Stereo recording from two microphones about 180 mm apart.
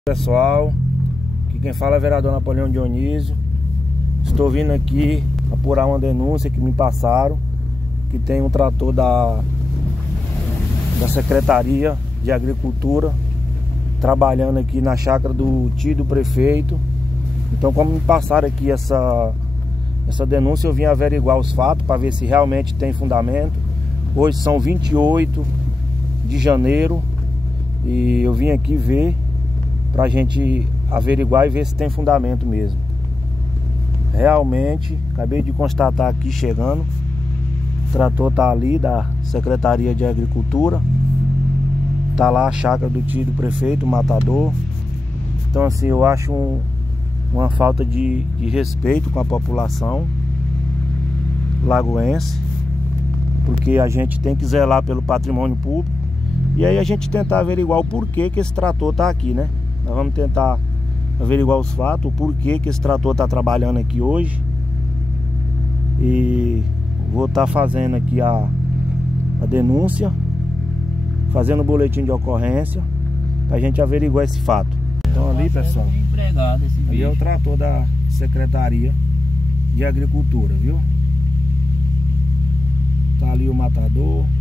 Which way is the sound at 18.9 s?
15° right (ahead or behind).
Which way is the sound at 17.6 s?
20° right (ahead or behind).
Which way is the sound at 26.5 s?
15° right (ahead or behind).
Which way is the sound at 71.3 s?
10° right (ahead or behind).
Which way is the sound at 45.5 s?
15° right (ahead or behind).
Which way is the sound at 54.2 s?
Centre (ahead or behind).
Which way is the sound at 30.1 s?
70° right (ahead or behind).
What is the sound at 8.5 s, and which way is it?
Speech, centre (ahead or behind).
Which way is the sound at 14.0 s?
Centre (ahead or behind).